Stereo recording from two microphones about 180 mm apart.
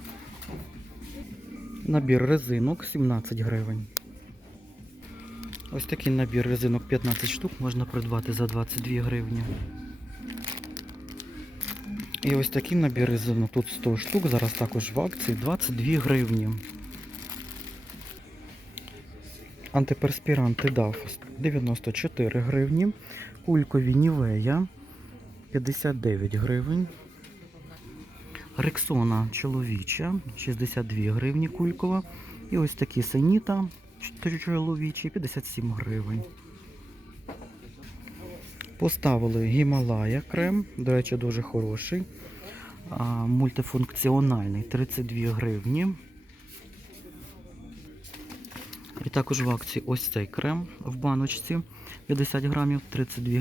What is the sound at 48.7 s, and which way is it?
Speech, 5° right (ahead or behind).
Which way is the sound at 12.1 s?
5° right (ahead or behind).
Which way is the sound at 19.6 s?
5° right (ahead or behind).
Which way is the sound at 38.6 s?
10° right (ahead or behind).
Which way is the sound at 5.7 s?
5° right (ahead or behind).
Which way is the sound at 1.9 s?
5° right (ahead or behind).